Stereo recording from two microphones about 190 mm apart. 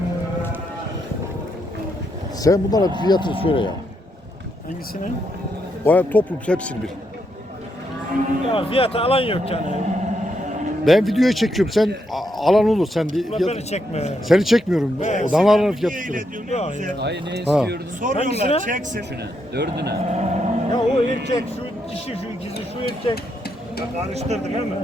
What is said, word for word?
Sen bunlara fiyatını söyle ya. Hangisini? Baya toplum hepsini bil. Ya fiyatı alan yok yani. Ben videoyu çekiyorum. Sen alan olur. Sen beni çekme. Seni çekmiyorum. Ben o danaların fiyatı söyle. Hayır ne istiyorsun? Soruyorlar çeksin. Şuna, dördüne. Ya o erkek, şu dişi, şu ikizi, şu erkek. Ya karıştırdın değil mi?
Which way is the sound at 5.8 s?
10° left (ahead or behind).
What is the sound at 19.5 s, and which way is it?
Speech, 60° right (ahead or behind).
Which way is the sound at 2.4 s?
20° left (ahead or behind).